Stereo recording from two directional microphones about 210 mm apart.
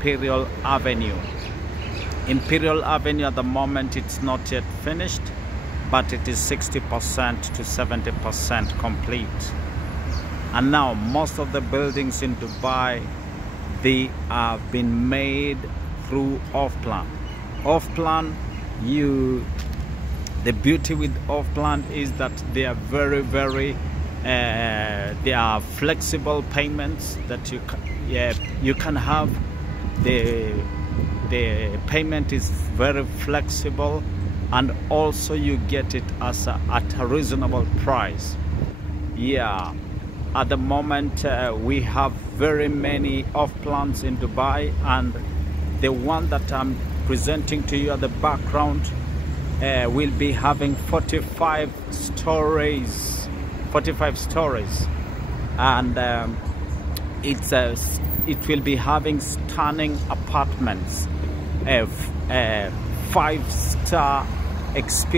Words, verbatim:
Imperial Avenue. Imperial Avenue at the moment it's not yet finished, but it is sixty percent to seventy percent complete. And now most of the buildings in Dubai, they have been made through off-plan. Off-plan, you the beauty with off-plan is that they are very very uh, they are flexible payments that you can, yeah, you can have. The the payment is very flexible, and also you get it as a, at a reasonable price. Yeah, at the moment uh, we have very many off-plans in Dubai, and the one that I'm presenting to you at the background uh, will be having forty-five stories, forty-five stories, and um, it's a it will be having stunning apartments, uh, uh, five-star experience.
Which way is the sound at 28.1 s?
5° left (ahead or behind).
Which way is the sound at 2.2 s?
5° left (ahead or behind).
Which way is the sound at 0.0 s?
5° left (ahead or behind).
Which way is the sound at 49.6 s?
10° left (ahead or behind).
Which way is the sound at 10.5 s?
5° left (ahead or behind).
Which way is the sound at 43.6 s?
5° left (ahead or behind).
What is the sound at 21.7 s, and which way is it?
Speech, 5° left (ahead or behind).